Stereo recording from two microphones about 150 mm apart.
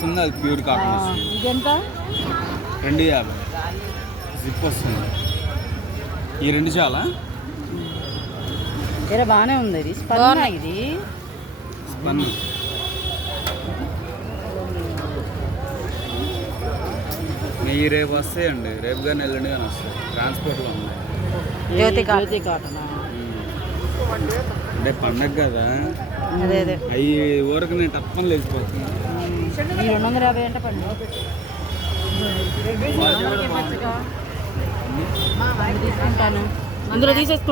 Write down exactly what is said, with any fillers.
అది pure cotton. ఇదెంత? రెండు యాభై. జిప్ వస్తుంది. ఈ రెండు చాలా ఇలా బాగానే ఉంది. ఇది స్పన్. ఇది స్పన్. ఈ రేపు వస్తాయండి. రేపు కానీ ఎల్లుండి కానీ వస్తాయి. ట్రాన్స్పోర్ట్లో ఉన్నాయి. జ్యోతి జ్యోతి కాటన్ అంటే పండగ కదా. అదే అదే అవి ఊరకు నేను తప్పని లేచిపోతుంది. రెండు వందల యాభై అంటే పండుగ. తీసుకుంటాను అందులో తీసేసుకుంటాను.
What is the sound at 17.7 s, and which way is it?
Speech, 90° left.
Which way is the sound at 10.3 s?
50° left (ahead or behind).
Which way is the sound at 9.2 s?
90° left.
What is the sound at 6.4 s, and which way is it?
A man's voice, 35° left (ahead or behind).